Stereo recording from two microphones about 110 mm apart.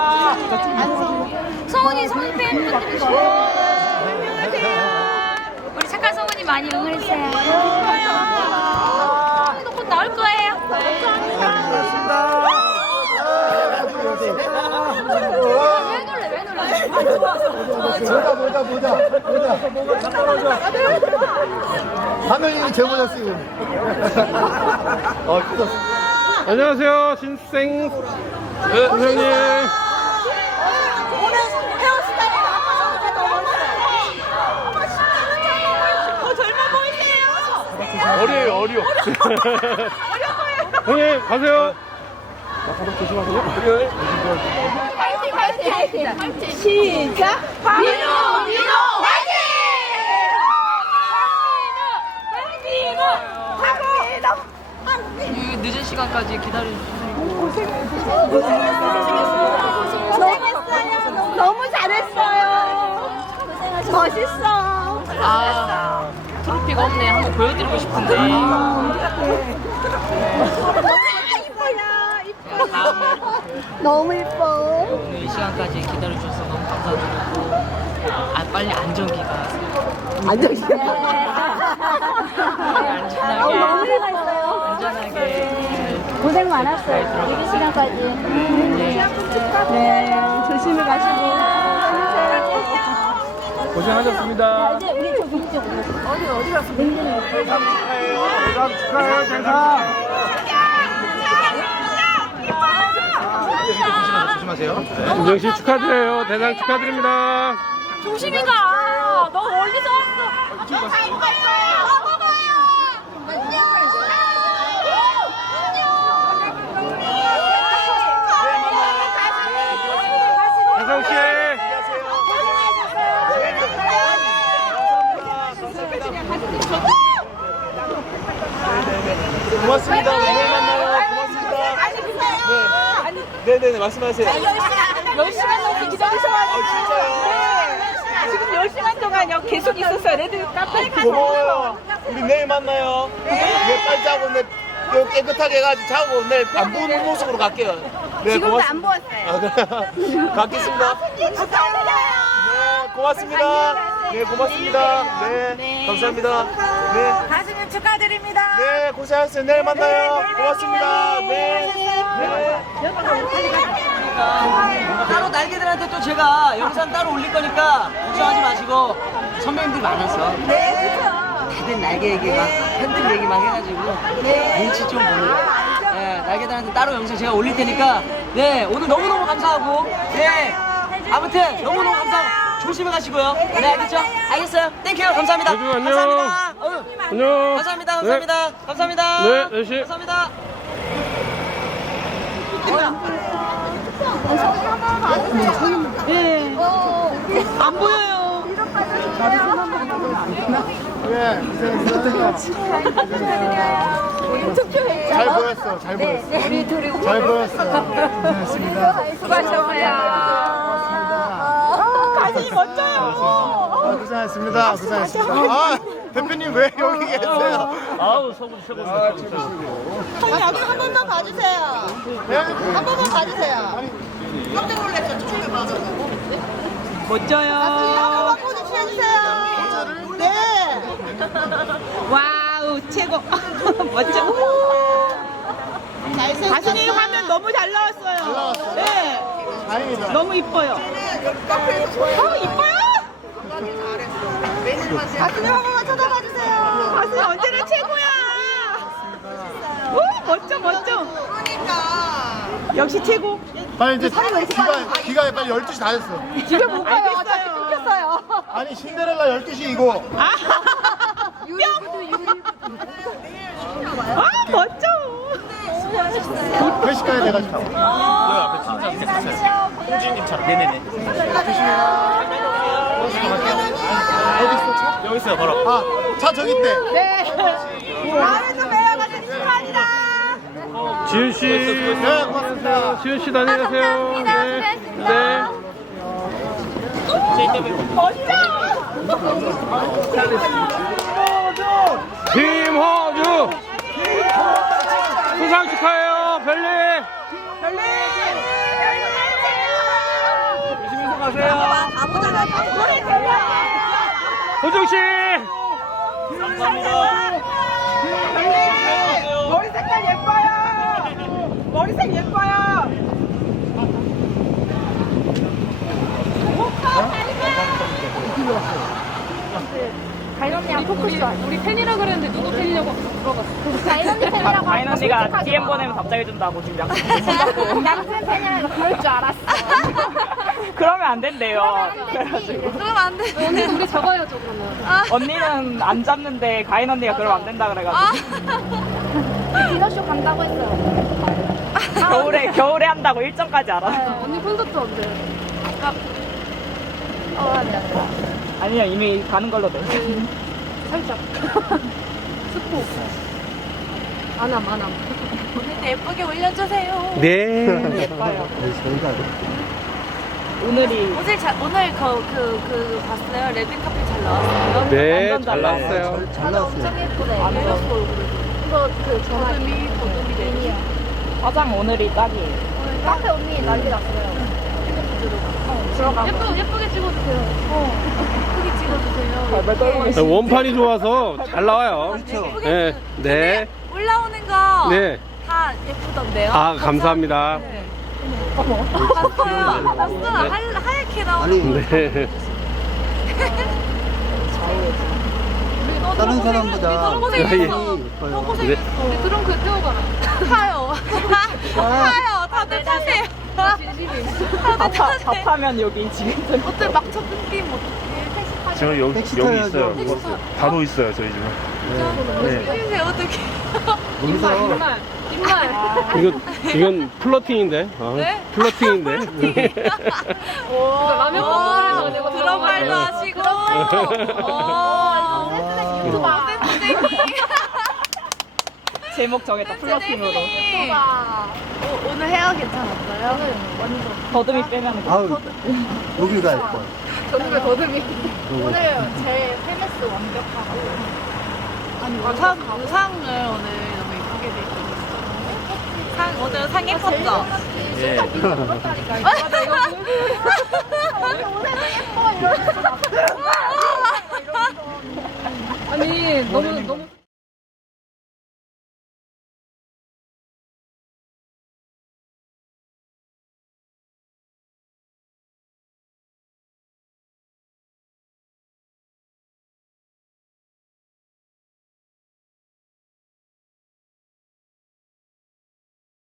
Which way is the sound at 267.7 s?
30° right (ahead or behind).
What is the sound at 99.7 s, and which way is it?
Run, 15° right (ahead or behind).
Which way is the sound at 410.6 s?
30° left (ahead or behind).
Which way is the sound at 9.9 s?
Centre (ahead or behind).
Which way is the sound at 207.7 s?
20° right (ahead or behind).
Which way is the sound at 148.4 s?
30° left (ahead or behind).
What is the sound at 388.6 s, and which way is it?
Speech, 25° right (ahead or behind).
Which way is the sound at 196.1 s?
40° right (ahead or behind).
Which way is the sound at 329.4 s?
Centre (ahead or behind).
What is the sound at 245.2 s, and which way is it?
Speech, 35° right (ahead or behind).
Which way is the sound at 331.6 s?
30° right (ahead or behind).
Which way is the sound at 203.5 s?
20° right (ahead or behind).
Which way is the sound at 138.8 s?
5° left (ahead or behind).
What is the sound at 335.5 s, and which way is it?
Speech, 30° right (ahead or behind).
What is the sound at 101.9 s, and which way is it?
Run, 10° right (ahead or behind).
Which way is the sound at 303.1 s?
35° right (ahead or behind).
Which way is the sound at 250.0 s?
35° right (ahead or behind).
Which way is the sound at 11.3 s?
25° right (ahead or behind).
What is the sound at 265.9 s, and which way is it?
Chatter, 30° right (ahead or behind).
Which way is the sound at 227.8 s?
35° right (ahead or behind).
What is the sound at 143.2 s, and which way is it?
Sheep, 25° right (ahead or behind).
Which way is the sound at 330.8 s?
20° right (ahead or behind).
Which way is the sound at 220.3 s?
30° right (ahead or behind).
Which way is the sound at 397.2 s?
Centre (ahead or behind).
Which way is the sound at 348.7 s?
50° right (ahead or behind).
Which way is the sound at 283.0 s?
Centre (ahead or behind).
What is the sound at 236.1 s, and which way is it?
A woman's voice, 35° right (ahead or behind).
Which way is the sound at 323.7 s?
30° right (ahead or behind).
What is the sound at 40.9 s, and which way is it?
A man's voice, 10° left (ahead or behind).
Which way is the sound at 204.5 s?
35° right (ahead or behind).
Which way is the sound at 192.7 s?
35° right (ahead or behind).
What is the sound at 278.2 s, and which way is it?
Chatter, 30° right (ahead or behind).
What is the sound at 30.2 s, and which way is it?
Run, 35° right (ahead or behind).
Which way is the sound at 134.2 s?
25° right (ahead or behind).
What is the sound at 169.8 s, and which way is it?
Speech, centre (ahead or behind).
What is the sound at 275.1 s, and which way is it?
Speech, 15° left (ahead or behind).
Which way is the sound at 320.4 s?
25° right (ahead or behind).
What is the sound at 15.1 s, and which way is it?
Snicker, 20° right (ahead or behind).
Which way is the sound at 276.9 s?
35° right (ahead or behind).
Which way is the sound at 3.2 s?
35° right (ahead or behind).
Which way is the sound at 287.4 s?
Centre (ahead or behind).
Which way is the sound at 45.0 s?
5° right (ahead or behind).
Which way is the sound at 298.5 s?
25° left (ahead or behind).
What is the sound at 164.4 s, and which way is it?
Speech, 25° right (ahead or behind).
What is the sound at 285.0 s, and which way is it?
Speech, centre (ahead or behind).